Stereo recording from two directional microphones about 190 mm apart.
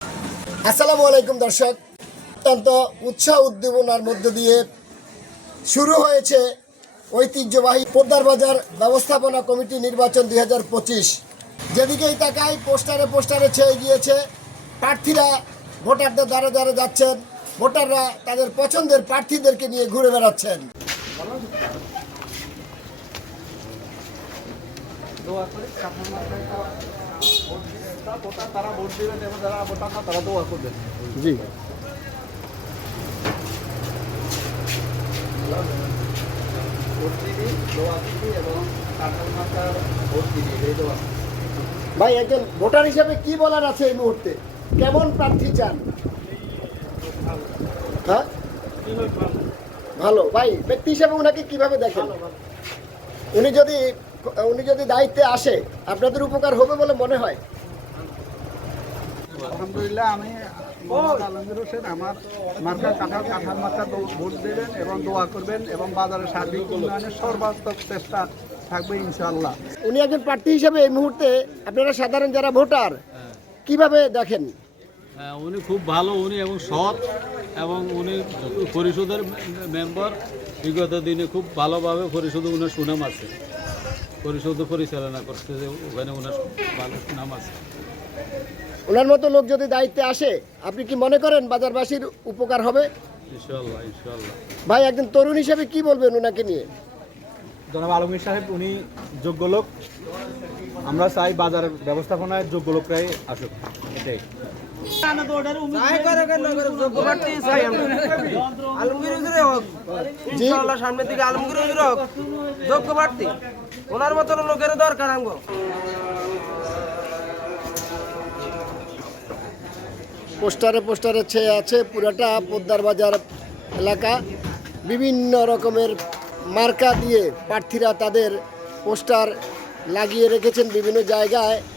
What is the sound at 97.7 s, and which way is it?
Speech, 20° right (ahead or behind).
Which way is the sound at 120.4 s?
Centre (ahead or behind).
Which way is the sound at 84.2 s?
5° right (ahead or behind).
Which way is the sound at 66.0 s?
5° left (ahead or behind).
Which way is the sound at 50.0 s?
Centre (ahead or behind).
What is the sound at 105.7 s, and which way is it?
A man's voice, 40° left (ahead or behind).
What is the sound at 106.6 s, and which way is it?
Speech, 20° left (ahead or behind).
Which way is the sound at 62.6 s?
10° left (ahead or behind).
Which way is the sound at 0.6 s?
20° left (ahead or behind).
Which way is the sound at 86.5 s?
50° right (ahead or behind).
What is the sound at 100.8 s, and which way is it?
Speech, 20° right (ahead or behind).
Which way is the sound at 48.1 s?
Centre (ahead or behind).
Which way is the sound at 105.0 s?
5° right (ahead or behind).